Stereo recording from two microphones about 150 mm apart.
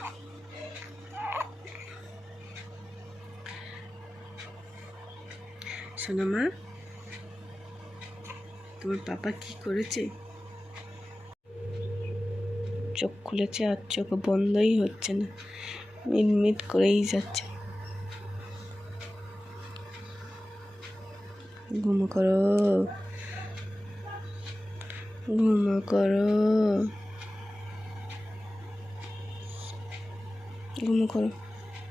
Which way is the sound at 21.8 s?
15° right (ahead or behind).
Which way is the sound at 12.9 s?
5° right (ahead or behind).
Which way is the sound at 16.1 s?
5° right (ahead or behind).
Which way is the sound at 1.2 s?
15° right (ahead or behind).